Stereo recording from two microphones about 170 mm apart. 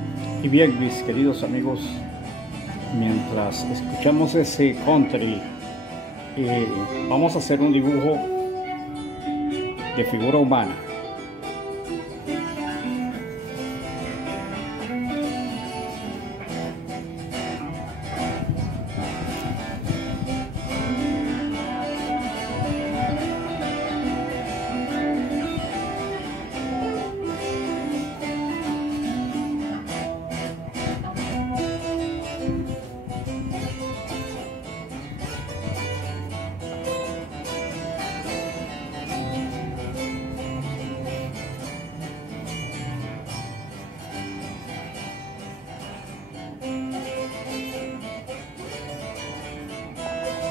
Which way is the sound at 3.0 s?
30° left (ahead or behind).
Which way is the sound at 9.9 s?
35° left (ahead or behind).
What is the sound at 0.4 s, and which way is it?
Speech, 30° left (ahead or behind).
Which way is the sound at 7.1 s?
35° left (ahead or behind).